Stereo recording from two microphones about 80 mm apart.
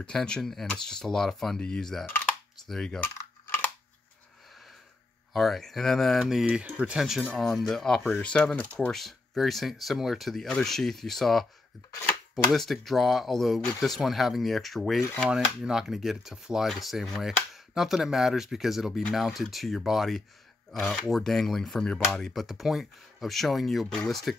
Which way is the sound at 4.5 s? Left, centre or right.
Centre.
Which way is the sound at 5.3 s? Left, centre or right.
Centre.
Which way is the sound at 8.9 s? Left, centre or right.
Centre.